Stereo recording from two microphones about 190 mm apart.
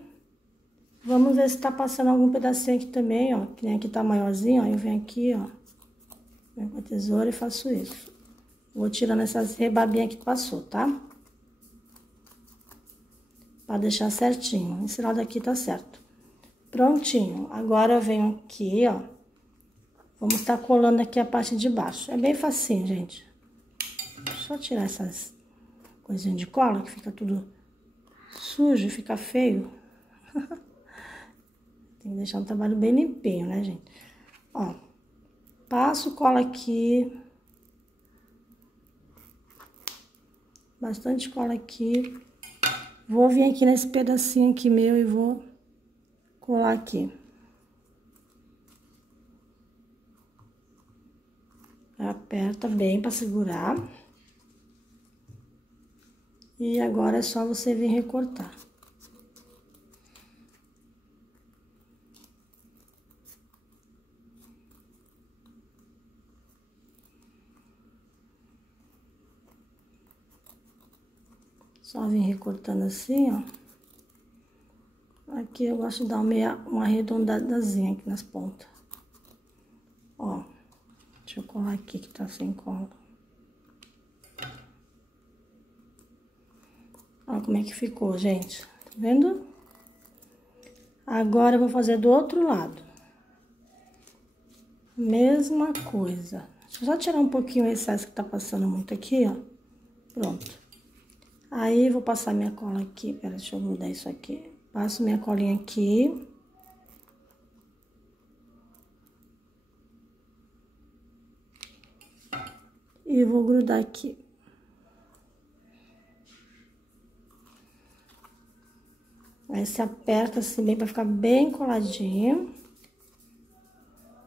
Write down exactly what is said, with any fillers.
Vamos ver se tá passando algum pedacinho aqui também, ó. Que nem aqui tá maiorzinho, ó. Eu venho aqui, ó. Venho com a tesoura e faço isso. Vou tirando essas rebabinhas que passou, tá? Pra deixar certinho. Esse lado aqui tá certo. Prontinho. Agora eu venho aqui, ó. Vamos estar colando aqui a parte de baixo. É bem facinho, gente. Só tirar essas coisinhas de cola, que fica tudo sujo, fica feio. Tem que deixar o trabalho bem limpinho, né, gente? Ó, passo cola aqui. Bastante cola aqui. Vou vir aqui nesse pedacinho aqui meu e vou colar aqui. Aperta bem pra segurar. E agora é só você vir recortar. Só vir recortando assim, ó. Aqui eu gosto de dar uma, uma arredondadazinha aqui nas pontas. Ó. Deixa eu colar aqui que tá sem cola. Olha como é que ficou, gente. Tá vendo? Agora eu vou fazer do outro lado. Mesma coisa. Deixa eu só tirar um pouquinho o excesso que tá passando muito aqui, ó. Pronto. Aí, vou passar minha cola aqui. Pera, deixa eu mudar isso aqui. Passo minha colinha aqui. E vou grudar aqui. Aí, se aperta assim bem pra ficar bem coladinho.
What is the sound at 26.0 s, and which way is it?
A woman's voice, centre (ahead or behind).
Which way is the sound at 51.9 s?
5° right (ahead or behind).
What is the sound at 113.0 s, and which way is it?
Speech, 15° right (ahead or behind).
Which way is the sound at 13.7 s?
Centre (ahead or behind).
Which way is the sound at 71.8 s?
Centre (ahead or behind).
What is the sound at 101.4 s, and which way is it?
Speech, centre (ahead or behind).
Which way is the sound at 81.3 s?
5° right (ahead or behind).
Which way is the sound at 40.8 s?
Centre (ahead or behind).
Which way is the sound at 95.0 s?
Centre (ahead or behind).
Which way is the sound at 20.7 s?
5° left (ahead or behind).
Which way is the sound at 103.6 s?
Centre (ahead or behind).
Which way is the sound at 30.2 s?
Centre (ahead or behind).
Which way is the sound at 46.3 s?
25° right (ahead or behind).